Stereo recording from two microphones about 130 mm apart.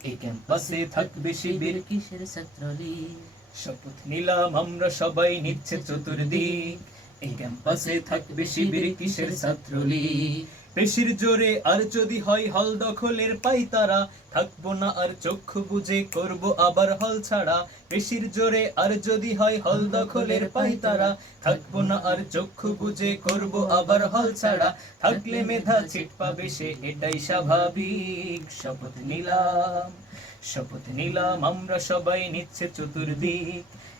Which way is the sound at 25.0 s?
30° right (ahead or behind).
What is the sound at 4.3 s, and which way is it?
A man's voice, 25° right (ahead or behind).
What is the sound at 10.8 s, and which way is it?
A man's voice, 20° right (ahead or behind).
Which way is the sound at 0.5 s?
25° right (ahead or behind).